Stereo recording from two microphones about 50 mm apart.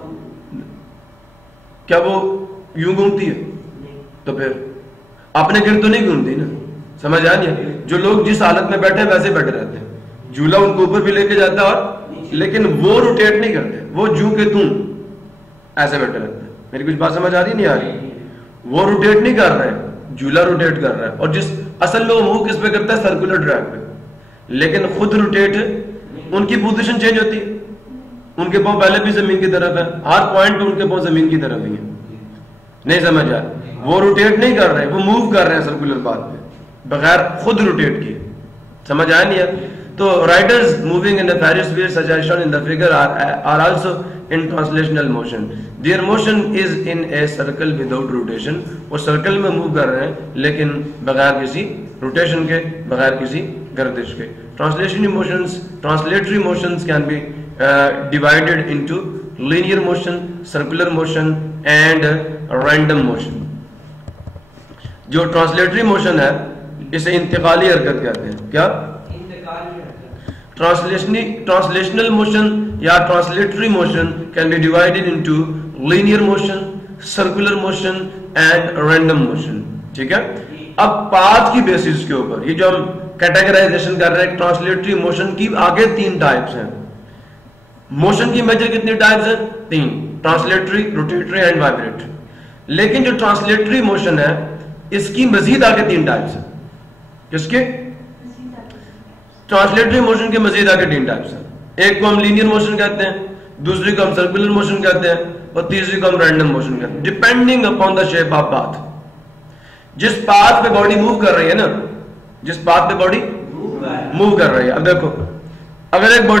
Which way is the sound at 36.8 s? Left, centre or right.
Centre.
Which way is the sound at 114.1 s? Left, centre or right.
Centre.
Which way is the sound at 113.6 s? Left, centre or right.
Centre.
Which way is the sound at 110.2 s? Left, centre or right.
Centre.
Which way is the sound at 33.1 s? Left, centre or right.
Centre.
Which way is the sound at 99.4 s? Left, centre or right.
Centre.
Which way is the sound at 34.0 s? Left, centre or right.
Centre.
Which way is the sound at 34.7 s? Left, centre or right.
Centre.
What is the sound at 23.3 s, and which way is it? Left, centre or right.
A man's voice, centre.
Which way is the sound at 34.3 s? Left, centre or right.
Centre.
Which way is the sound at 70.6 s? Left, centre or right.
Centre.